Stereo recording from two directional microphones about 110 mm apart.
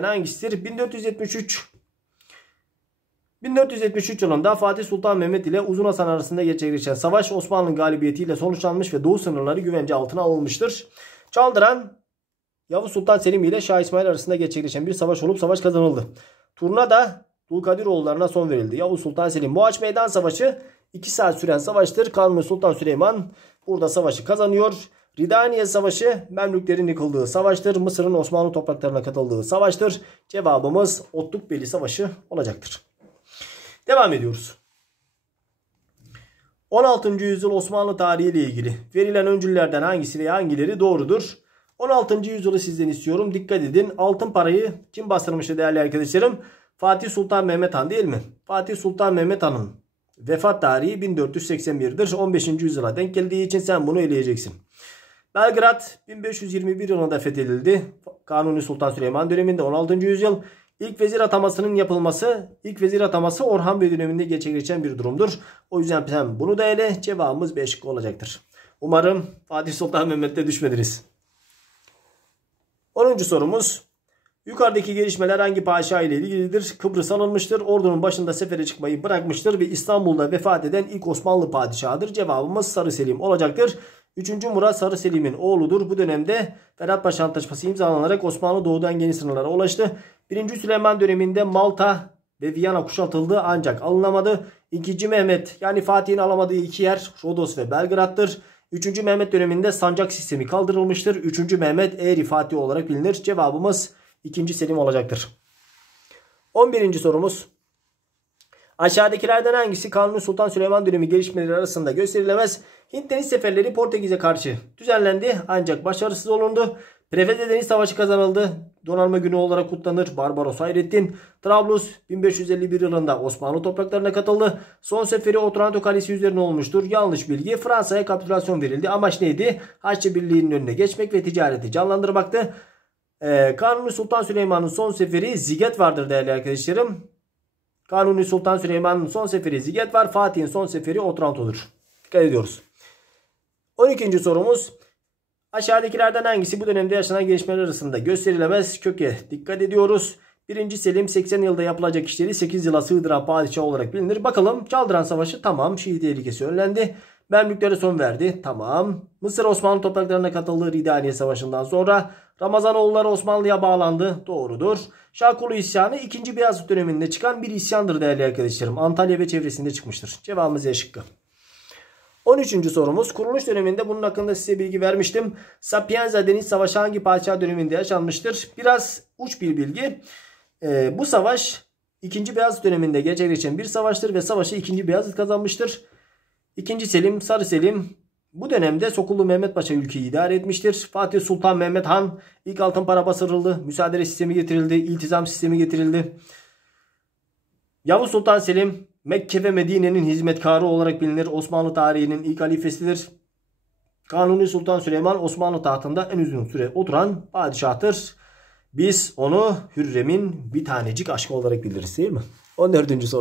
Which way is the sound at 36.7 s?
20° right (ahead or behind).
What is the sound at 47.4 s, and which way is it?
A man's voice, 20° right (ahead or behind).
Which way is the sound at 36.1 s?
25° right (ahead or behind).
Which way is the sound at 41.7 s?
25° right (ahead or behind).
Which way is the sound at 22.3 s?
55° right (ahead or behind).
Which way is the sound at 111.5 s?
30° right (ahead or behind).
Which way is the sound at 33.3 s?
25° right (ahead or behind).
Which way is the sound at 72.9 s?
30° right (ahead or behind).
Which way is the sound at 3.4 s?
15° right (ahead or behind).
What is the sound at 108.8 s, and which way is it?
Speech, 25° right (ahead or behind).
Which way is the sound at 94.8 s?
20° right (ahead or behind).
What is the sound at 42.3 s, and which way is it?
A man's voice, 45° right (ahead or behind).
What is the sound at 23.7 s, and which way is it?
Speech, 40° right (ahead or behind).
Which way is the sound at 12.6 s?
60° right (ahead or behind).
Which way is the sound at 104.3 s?
15° right (ahead or behind).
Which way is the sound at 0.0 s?
20° right (ahead or behind).